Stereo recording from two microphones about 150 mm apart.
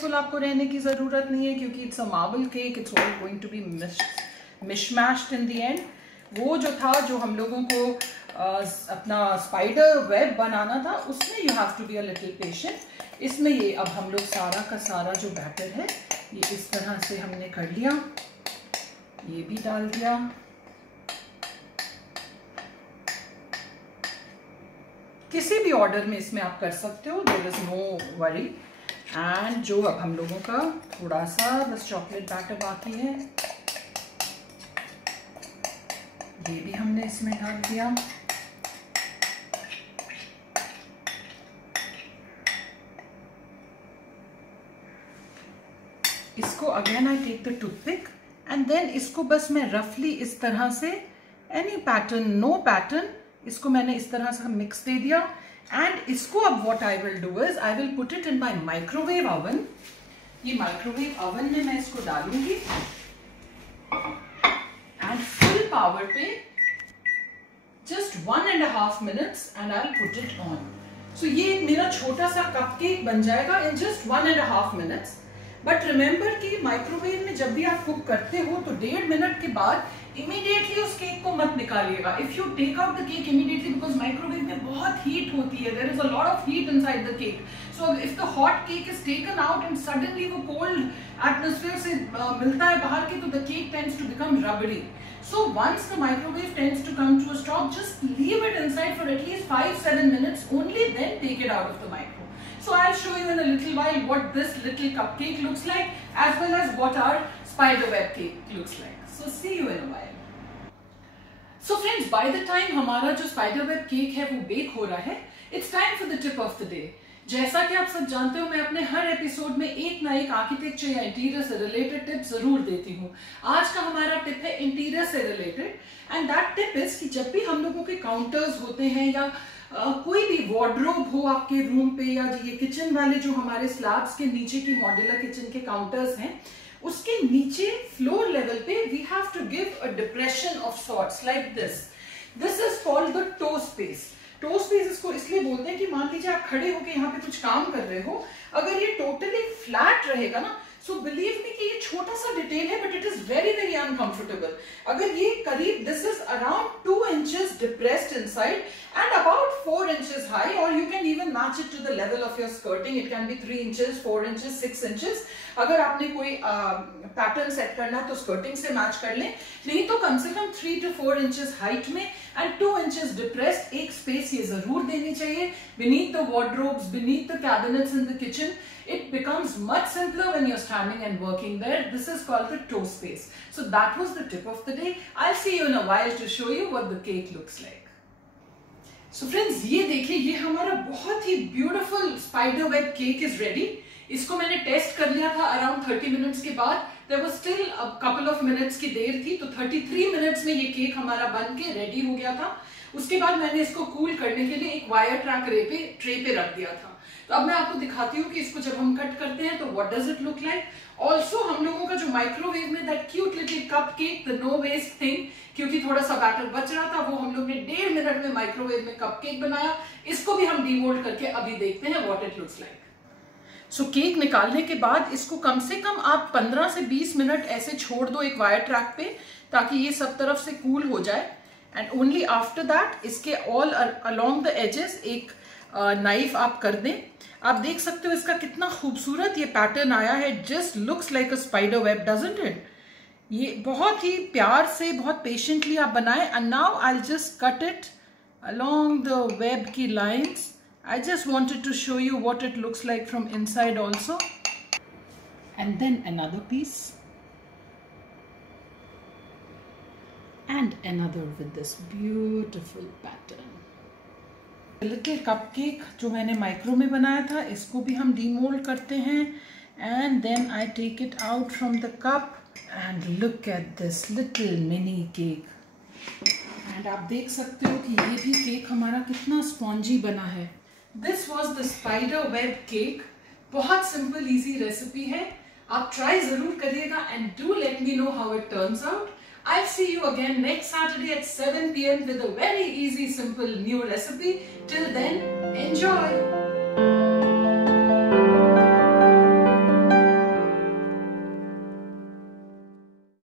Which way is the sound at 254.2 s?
5° right (ahead or behind).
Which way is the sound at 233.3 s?
Centre (ahead or behind).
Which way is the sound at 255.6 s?
55° right (ahead or behind).